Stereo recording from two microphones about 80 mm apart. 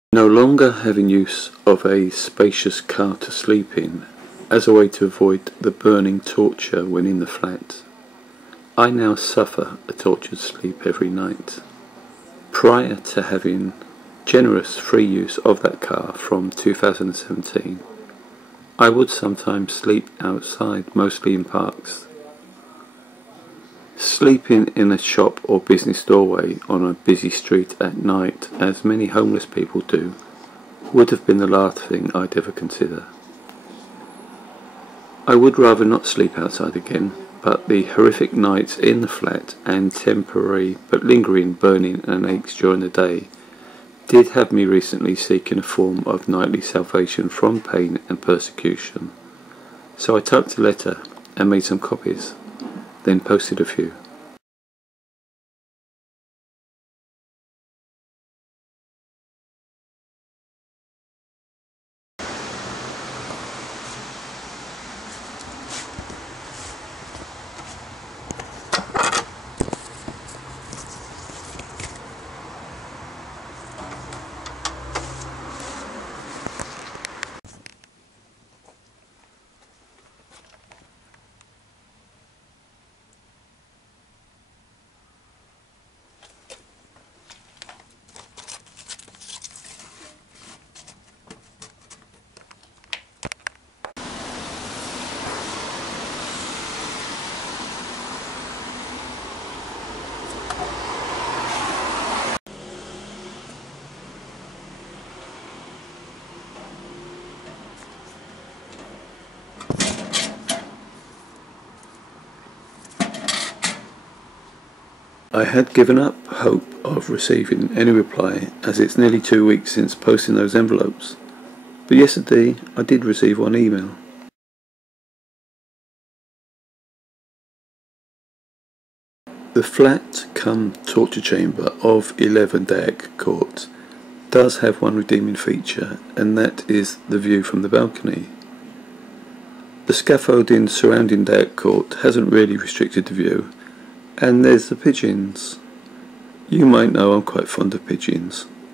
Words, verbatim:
No longer having use of a spacious car to sleep in, as a way to avoid the burning torture when in the flat, I now suffer a tortured sleep every night. Prior to having generous free use of that car from two thousand seventeen, I would sometimes sleep outside, mostly in parks. Sleeping in a shop or business doorway on a busy street at night, as many homeless people do, would have been the last thing I'd ever consider. I would rather not sleep outside again, but the horrific nights in the flat and temporary but lingering burning and aches during the day did have me recently seeking a form of nightly salvation from pain and persecution. So I typed a letter and made some copies, then posted a few. I had given up hope of receiving any reply, as it's nearly two weeks since posting those envelopes, but yesterday I did receive one email. The flat cum torture chamber of eleven Dayak Court does have one redeeming feature, and that is the view from the balcony. The scaffolding surrounding Dayak Court hasn't really restricted the view, and there's the pigeons. You might know I'm quite fond of pigeons.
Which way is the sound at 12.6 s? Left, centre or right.
Centre.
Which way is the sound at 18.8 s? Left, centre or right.
Left.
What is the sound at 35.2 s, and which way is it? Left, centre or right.
Speech, centre.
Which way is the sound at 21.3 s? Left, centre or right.
Centre.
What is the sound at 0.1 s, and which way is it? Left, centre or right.
Speech, centre.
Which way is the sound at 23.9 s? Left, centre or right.
Centre.